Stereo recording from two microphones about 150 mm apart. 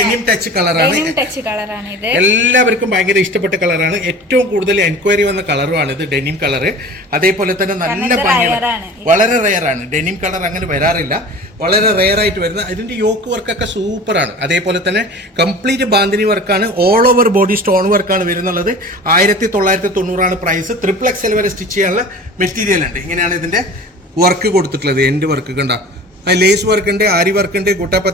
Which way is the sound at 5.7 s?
90° right.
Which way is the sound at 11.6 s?
90° right.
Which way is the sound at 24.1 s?
90° right.